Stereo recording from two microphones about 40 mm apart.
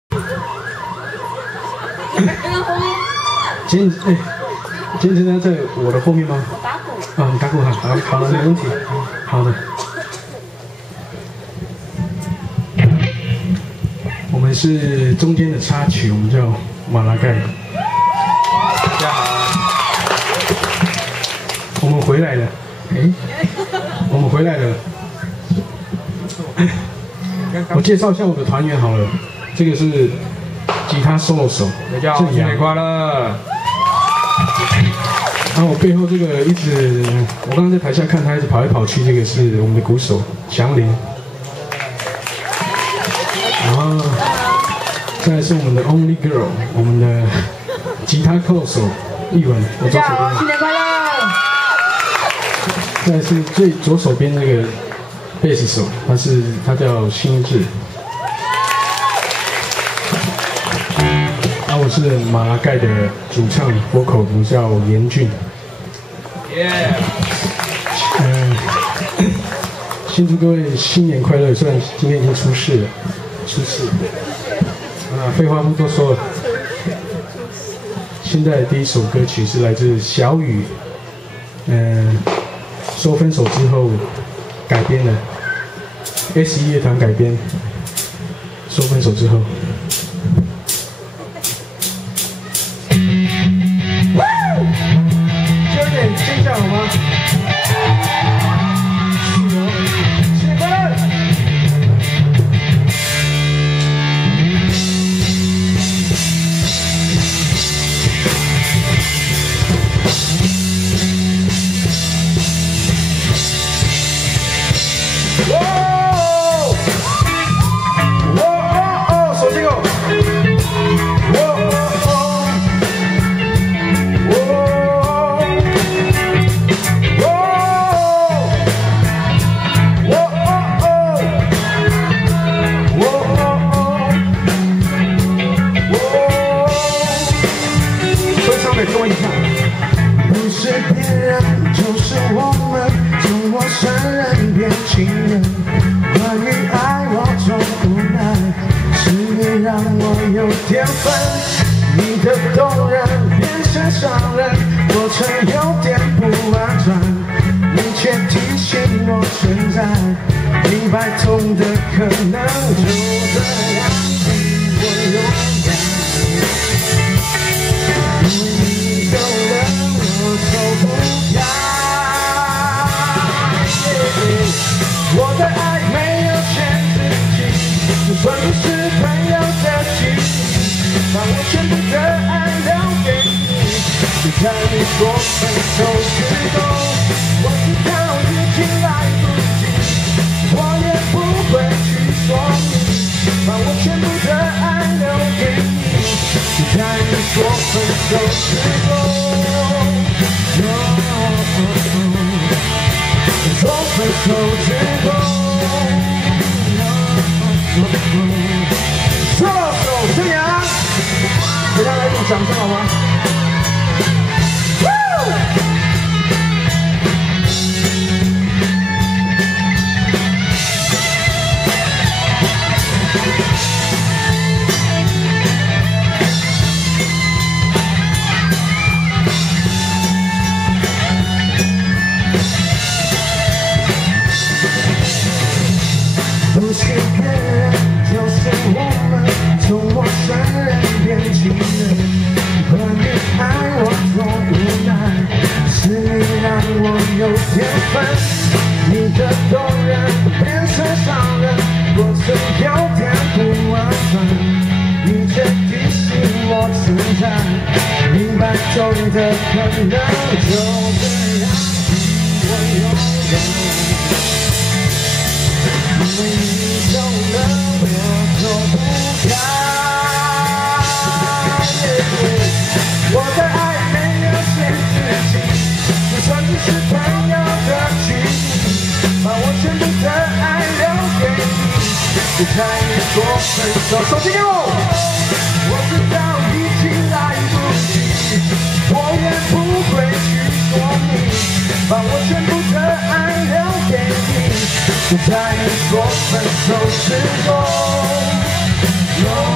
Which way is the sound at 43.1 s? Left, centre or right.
Centre.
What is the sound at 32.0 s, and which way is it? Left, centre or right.
Speech, right.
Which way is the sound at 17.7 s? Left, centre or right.
Centre.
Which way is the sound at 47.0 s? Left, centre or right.
Centre.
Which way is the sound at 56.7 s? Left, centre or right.
Centre.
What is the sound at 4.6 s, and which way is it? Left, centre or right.
Emergency vehicle, centre.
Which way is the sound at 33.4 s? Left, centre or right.
Centre.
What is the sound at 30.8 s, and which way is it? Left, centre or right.
Speech, right.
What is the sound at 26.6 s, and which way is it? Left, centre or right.
A man's voice, right.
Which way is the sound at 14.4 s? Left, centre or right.
Right.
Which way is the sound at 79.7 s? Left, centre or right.
Right.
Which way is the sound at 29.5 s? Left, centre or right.
Right.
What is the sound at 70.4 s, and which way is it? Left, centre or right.
Speech, right.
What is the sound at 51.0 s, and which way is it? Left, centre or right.
Crowd, centre.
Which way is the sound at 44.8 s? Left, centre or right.
Centre.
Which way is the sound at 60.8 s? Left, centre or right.
Centre.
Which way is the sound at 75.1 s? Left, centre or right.
Centre.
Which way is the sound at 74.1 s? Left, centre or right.
Left.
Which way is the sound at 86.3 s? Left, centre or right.
Right.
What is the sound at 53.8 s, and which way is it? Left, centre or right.
Speech, right.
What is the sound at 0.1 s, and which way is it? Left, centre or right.
Emergency vehicle, centre.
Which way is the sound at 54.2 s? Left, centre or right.
Centre.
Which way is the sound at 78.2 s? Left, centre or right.
Right.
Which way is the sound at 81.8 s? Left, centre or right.
Right.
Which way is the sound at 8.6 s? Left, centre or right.
Centre.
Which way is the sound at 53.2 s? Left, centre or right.
Centre.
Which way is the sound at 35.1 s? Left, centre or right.
Centre.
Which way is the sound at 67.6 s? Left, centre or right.
Centre.